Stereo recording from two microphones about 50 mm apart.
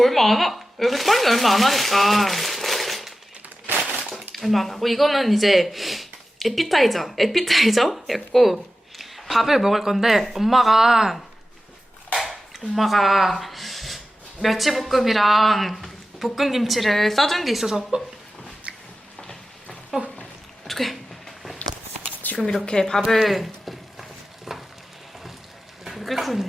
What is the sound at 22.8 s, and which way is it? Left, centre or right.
Speech, centre.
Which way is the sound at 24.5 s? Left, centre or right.
Centre.